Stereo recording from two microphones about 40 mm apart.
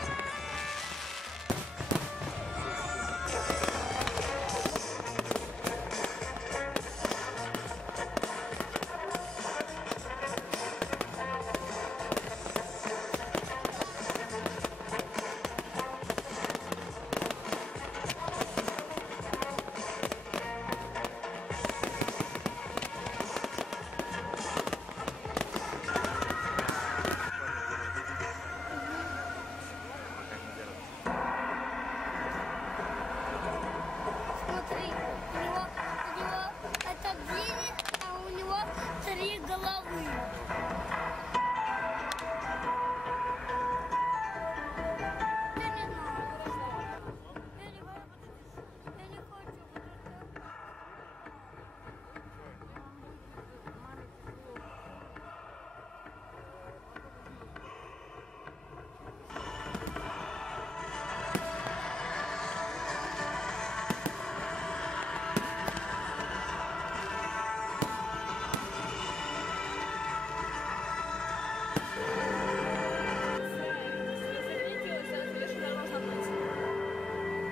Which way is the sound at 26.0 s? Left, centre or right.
Centre.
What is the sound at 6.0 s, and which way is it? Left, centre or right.
Music, centre.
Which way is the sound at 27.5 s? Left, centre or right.
Centre.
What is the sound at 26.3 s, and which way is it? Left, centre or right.
Fireworks, centre.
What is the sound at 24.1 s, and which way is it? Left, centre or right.
Fireworks, centre.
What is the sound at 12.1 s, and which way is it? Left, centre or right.
Fireworks, left.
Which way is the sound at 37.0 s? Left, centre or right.
Centre.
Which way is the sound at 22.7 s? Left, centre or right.
Centre.